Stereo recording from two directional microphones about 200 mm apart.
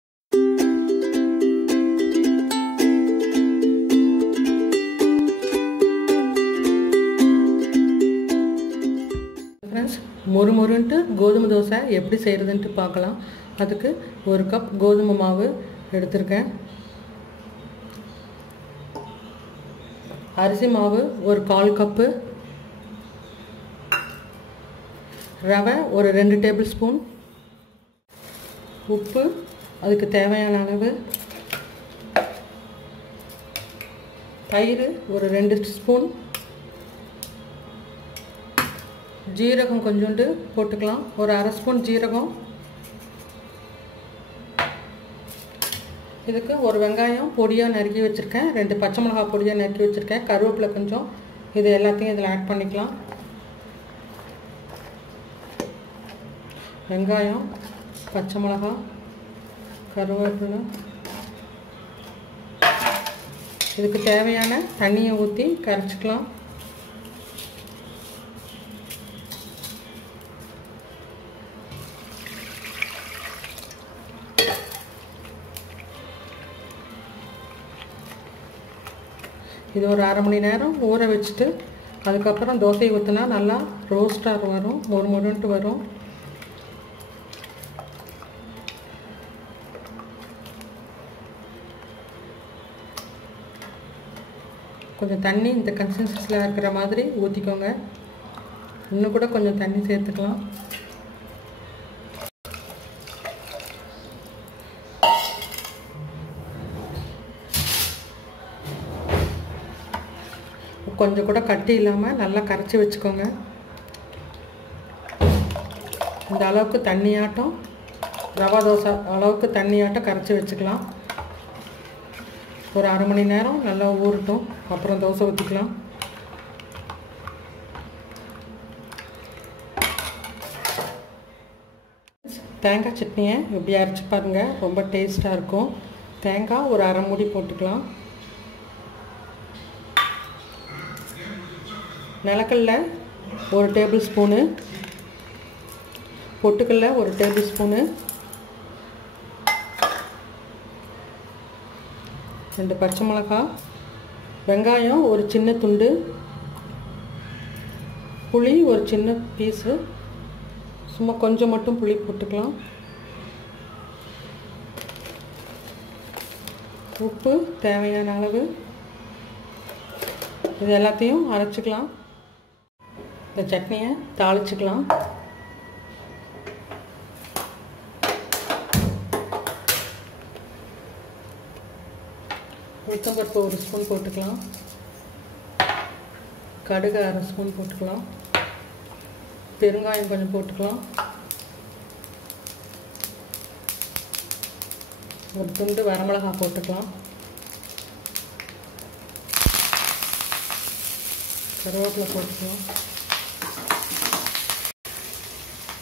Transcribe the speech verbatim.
friends मोरु मोरुंटु गोधुम dosa एप्पडी सेय्यरदुन्नु पार्क्कलाम அதுக்கு ஒரு cup கோதுமை மாவு எடுத்துர்க்கேன் அரிசி மாவு ஒரு கால் கப் ரவை ஒரு ரெண்டு டேபிள் ஸ்பூன் உப்பு அதுக்கு தேவையான அளவு தயிர் ஒரு ரெண்டு ஸ்பூன் ஜீரகம் கொஞ்சோண்டு போட்டுக்கலாம் ஒரு அரை ஸ்பூன் ஜீரகம் இதுக்கு ஒரு வெங்காயம் பொடியா நறுக்கி வச்சிருக்கேன் ரெண்டு பச்சை மிளகாய் பொடியா நறுக்கி வச்சிருக்கேன் கருவேப்பிலை கொஞ்சம் இது எல்லாத்தையும் இதல ஆட் பண்ணிக்கலாம் வெங்காயம் பச்சை மிளகாய் கருவேப்பிலை இதுக்கு தேவையான தண்ணியை ஊத்தி கரைச்சுக்கலாம் இது ஒரு அரை மணி நேரம் ஊற வச்சிட்டு அதுக்கு அப்புறம் தோசை ஊத்துனா நல்லா ரோஸ்டா வரும் மொறு மொறுன்னு வரும் கொஞ்சம் தண்ணி இந்த கன்சிஸ்டன்சில இருக்கிற மாதிரி ஊத்திக்கோங்க இன்னும் கூட கொஞ்சம் தண்ணி சேர்த்துக்கலாம் கொஞ்சம் கூட கட்டி இல்லாம நல்லா கரைச்சி வெச்சுக்கோங்க இந்த அளவுக்கு தண்ணியாட்டம் ரவா தோசை அளவுக்கு தண்ணியாட்டம் கரைச்சி வெச்சுக்கலாம் ஒரு அரை மணி நேரம் நல்லா ஊறட்டும் அப்புறம் தோசை ஊத்திக்கலாம் தேங்காய் சட்னியை இப்படி அரைச்சு பாருங்க ரொம்ப டேஸ்டா இருக்கும் தேங்காய் ஒரு அரை மூடி போட்டுக்கலாம் நிலக்கடலை ஒரு டேபிள் ஸ்பூன் பொட்டுக்கடலை ஒரு டேபிள் ஸ்பூன் ரெண்டு பச்சை மிளகாய் வெங்காயம் ஒரு சின்ன துண்டு புளி ஒரு சின்ன பீஸ் சும்மா கொஞ்சம் மட்டும் புளி போட்டுக்கலாம் உப்பு தேவையான அளவு இது எல்லாத்தையும் அரைச்சுக்கலாம் இந்த சட்னியை தாளிச்சுக்கலாம் உளுத்தம்பருப்பு ஒரு ஸ்பூன் போட்டுக்கலாம் கடுகு அரை ஸ்பூன் போட்டுக்கலாம் பெருங்காயம் கொஞ்சம் போட்டுக்கலாம் ஒரு துண்டு வரமிளகாய் போட்டுக்கலாம் கருவேப்பிலை போட்டுக்கலாம்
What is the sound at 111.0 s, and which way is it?
A woman's voice, 55° left (ahead or behind).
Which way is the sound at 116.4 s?
55° left (ahead or behind).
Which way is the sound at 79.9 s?
45° left (ahead or behind).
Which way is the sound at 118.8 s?
55° left (ahead or behind).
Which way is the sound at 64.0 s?
45° left (ahead or behind).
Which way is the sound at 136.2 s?
40° left (ahead or behind).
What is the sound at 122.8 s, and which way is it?
Speech, 55° left (ahead or behind).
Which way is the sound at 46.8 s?
45° left (ahead or behind).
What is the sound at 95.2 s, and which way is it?
A woman's voice, 50° left (ahead or behind).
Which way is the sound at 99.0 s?
45° left (ahead or behind).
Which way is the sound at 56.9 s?
40° left (ahead or behind).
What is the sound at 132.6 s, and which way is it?
Speech, 40° left (ahead or behind).